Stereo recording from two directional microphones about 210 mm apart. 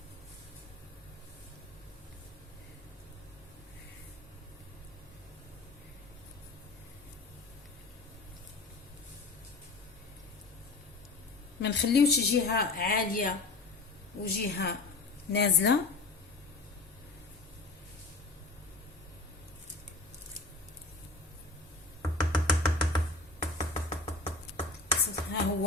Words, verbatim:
ما نخليوش جهه عاليه وجهه نازله. ها هو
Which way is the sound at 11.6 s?
50° left (ahead or behind).